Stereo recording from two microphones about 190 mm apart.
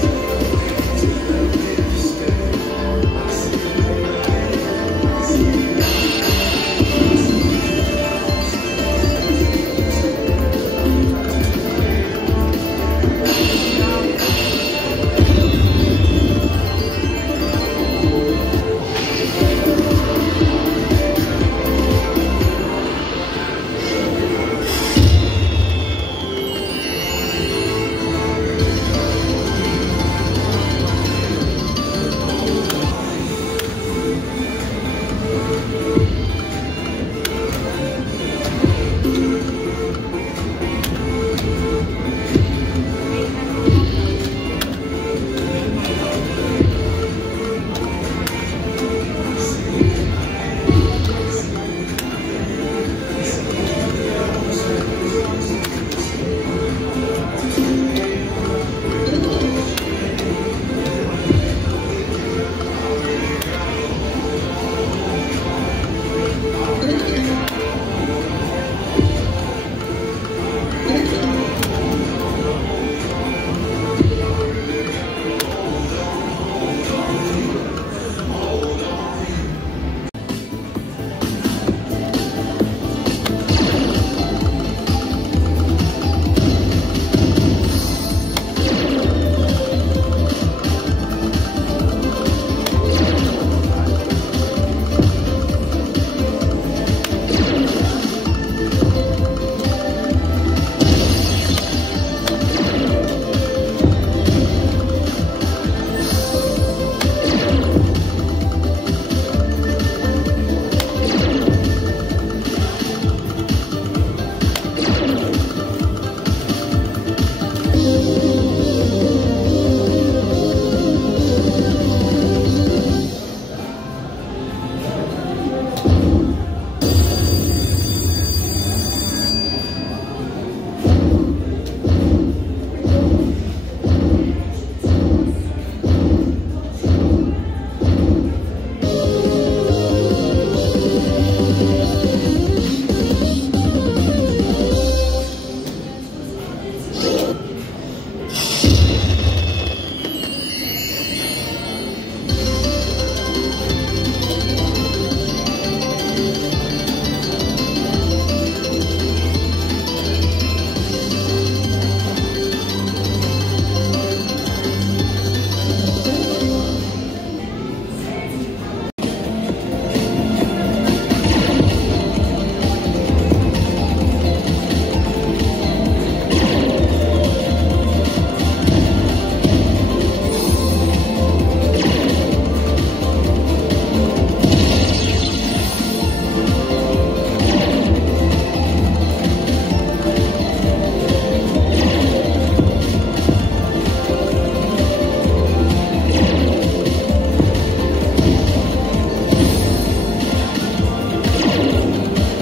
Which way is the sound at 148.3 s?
25° left (ahead or behind).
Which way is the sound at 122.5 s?
20° left (ahead or behind).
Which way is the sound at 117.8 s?
20° left (ahead or behind).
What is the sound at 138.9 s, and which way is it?
Music, 20° left (ahead or behind).